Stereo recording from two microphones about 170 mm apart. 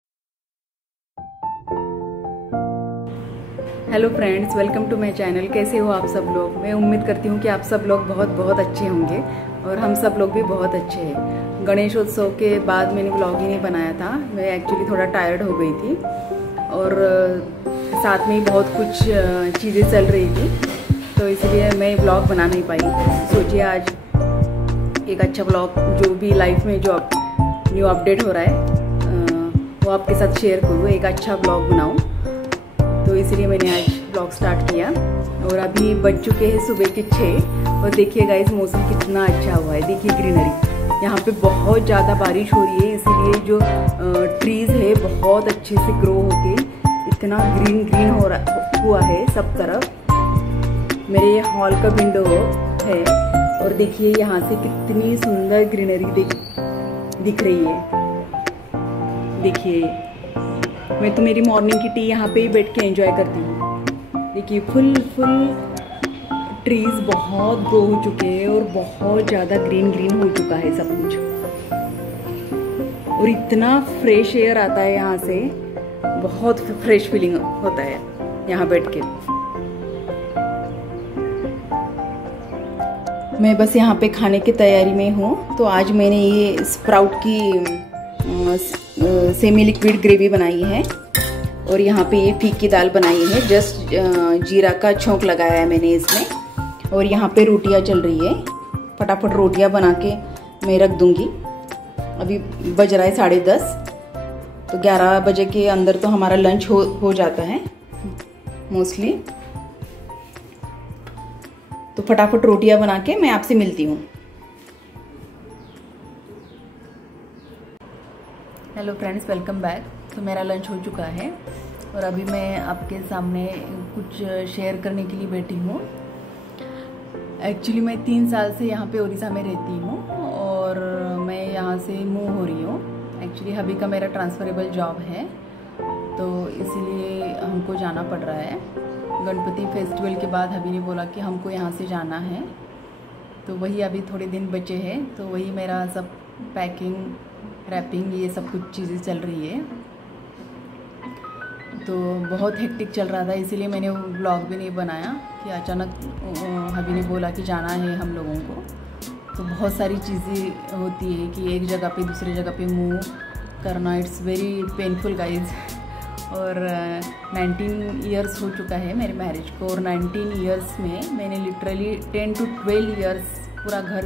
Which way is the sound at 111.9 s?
5° right (ahead or behind).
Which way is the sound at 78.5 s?
Centre (ahead or behind).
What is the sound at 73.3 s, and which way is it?
Speech, 40° left (ahead or behind).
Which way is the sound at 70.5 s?
45° left (ahead or behind).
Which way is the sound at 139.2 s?
5° right (ahead or behind).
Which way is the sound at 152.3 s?
5° right (ahead or behind).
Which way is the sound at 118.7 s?
10° right (ahead or behind).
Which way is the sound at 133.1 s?
5° right (ahead or behind).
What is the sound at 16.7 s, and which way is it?
A woman's voice, centre (ahead or behind).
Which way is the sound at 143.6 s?
5° right (ahead or behind).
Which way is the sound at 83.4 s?
Centre (ahead or behind).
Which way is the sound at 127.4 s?
5° right (ahead or behind).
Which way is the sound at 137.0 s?
5° right (ahead or behind).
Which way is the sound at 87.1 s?
Centre (ahead or behind).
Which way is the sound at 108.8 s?
Centre (ahead or behind).